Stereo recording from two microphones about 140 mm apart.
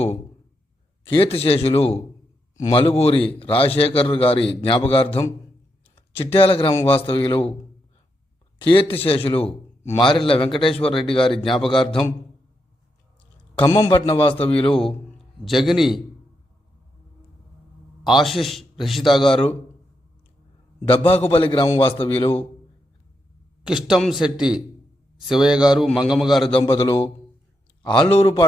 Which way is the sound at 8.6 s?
40° left (ahead or behind).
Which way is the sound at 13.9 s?
40° left (ahead or behind).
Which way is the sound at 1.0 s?
40° left (ahead or behind).